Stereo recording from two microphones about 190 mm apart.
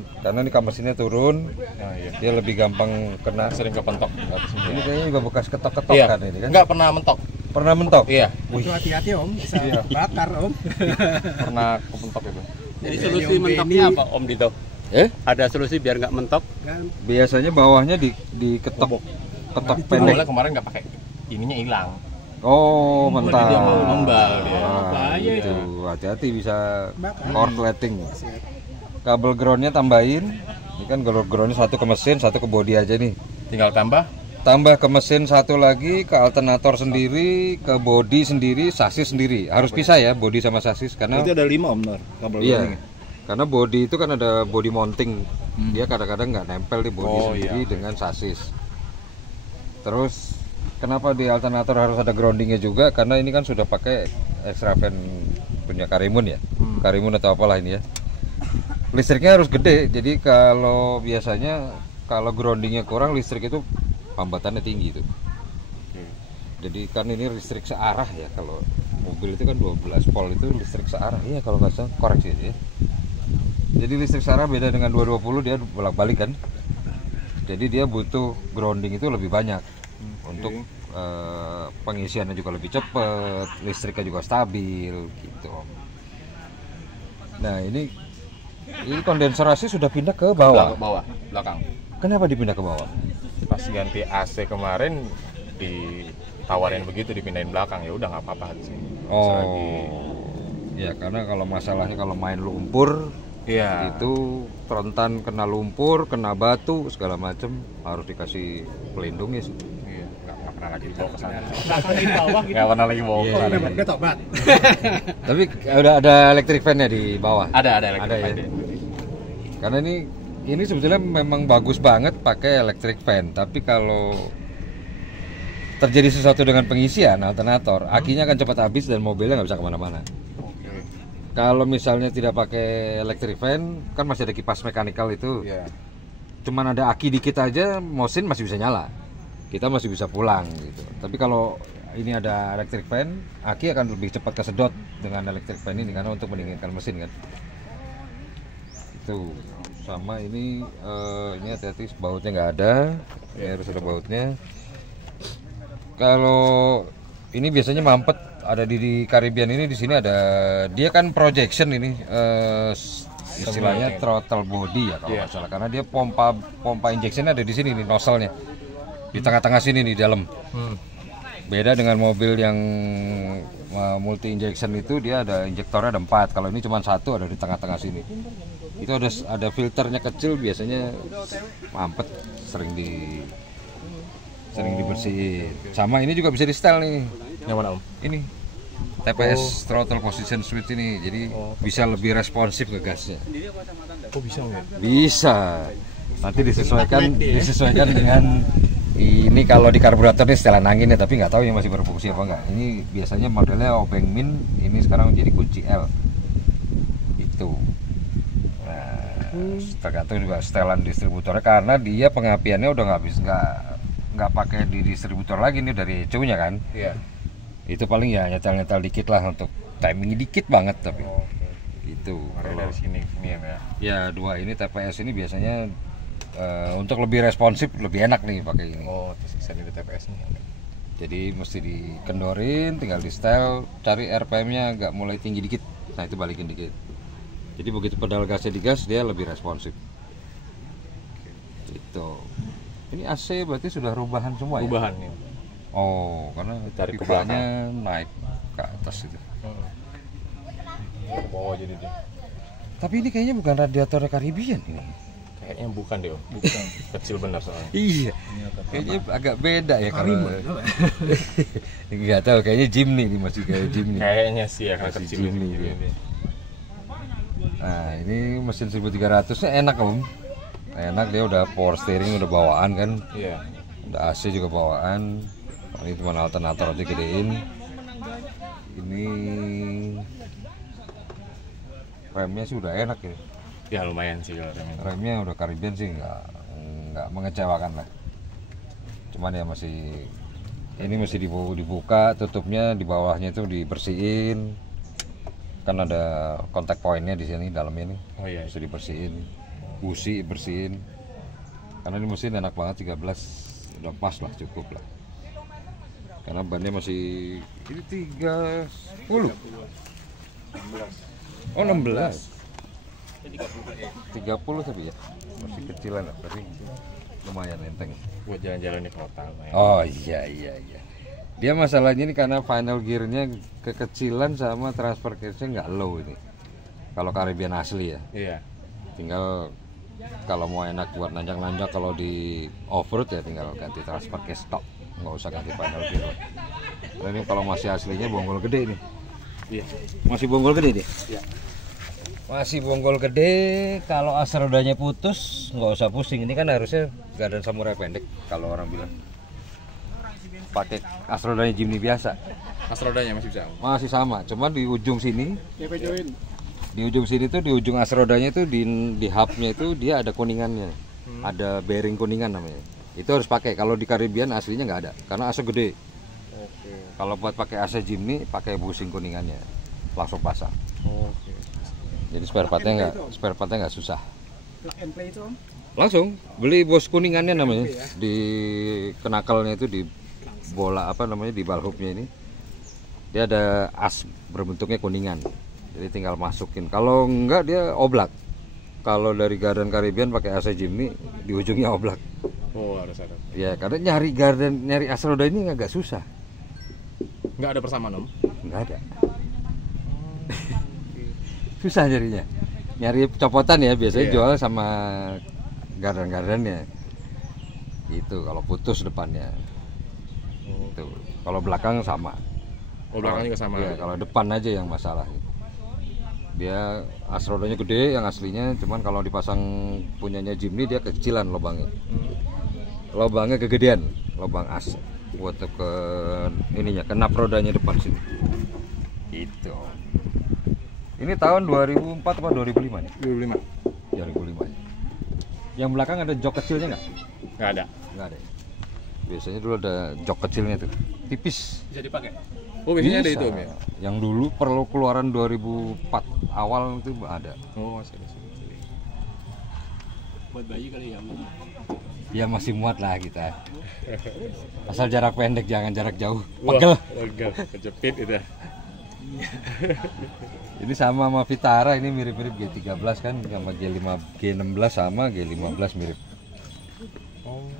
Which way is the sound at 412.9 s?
50° left (ahead or behind).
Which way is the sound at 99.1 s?
50° right (ahead or behind).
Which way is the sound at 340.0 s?
40° right (ahead or behind).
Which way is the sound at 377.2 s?
35° right (ahead or behind).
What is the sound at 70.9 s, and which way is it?
Speech, 30° right (ahead or behind).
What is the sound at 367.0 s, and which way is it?
Speech, 10° right (ahead or behind).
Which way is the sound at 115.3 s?
60° right (ahead or behind).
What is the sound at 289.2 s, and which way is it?
A man's voice, 30° right (ahead or behind).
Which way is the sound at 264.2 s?
40° left (ahead or behind).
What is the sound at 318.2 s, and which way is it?
Speech, 55° left (ahead or behind).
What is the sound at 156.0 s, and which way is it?
A man's voice, 55° right (ahead or behind).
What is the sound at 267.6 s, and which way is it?
Speech, 55° right (ahead or behind).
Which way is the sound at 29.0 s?
30° right (ahead or behind).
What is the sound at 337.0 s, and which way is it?
Speech, 20° right (ahead or behind).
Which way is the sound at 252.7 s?
60° right (ahead or behind).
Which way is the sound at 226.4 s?
45° right (ahead or behind).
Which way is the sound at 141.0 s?
30° right (ahead or behind).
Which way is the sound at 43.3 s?
20° right (ahead or behind).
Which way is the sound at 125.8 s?
65° right (ahead or behind).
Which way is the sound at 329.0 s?
25° right (ahead or behind).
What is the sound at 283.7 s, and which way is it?
Speech, 45° left (ahead or behind).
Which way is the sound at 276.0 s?
65° right (ahead or behind).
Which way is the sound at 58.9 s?
65° right (ahead or behind).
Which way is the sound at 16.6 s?
55° right (ahead or behind).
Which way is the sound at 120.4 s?
45° right (ahead or behind).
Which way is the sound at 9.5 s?
30° right (ahead or behind).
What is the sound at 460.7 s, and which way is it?
A man's voice, 40° right (ahead or behind).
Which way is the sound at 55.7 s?
70° right (ahead or behind).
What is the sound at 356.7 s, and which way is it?
Speech, 25° right (ahead or behind).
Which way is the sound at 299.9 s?
50° right (ahead or behind).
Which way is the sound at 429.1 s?
50° right (ahead or behind).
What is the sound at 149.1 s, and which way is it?
Speech, 30° right (ahead or behind).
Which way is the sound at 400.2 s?
10° right (ahead or behind).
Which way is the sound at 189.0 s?
55° right (ahead or behind).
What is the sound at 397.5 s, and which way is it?
Speech, 45° left (ahead or behind).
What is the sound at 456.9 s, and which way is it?
Speech, 55° left (ahead or behind).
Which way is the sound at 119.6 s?
25° right (ahead or behind).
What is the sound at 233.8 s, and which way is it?
Speech, 55° right (ahead or behind).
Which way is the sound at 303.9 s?
45° right (ahead or behind).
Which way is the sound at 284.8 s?
20° right (ahead or behind).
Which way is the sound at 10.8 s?
10° right (ahead or behind).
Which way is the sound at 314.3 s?
30° right (ahead or behind).